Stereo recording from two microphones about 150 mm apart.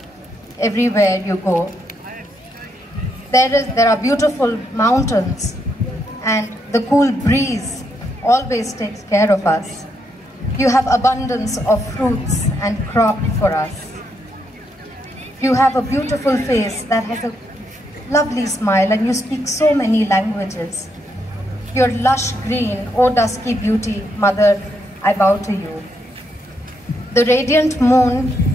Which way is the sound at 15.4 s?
20° left (ahead or behind).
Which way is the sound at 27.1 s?
15° left (ahead or behind).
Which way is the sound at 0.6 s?
20° left (ahead or behind).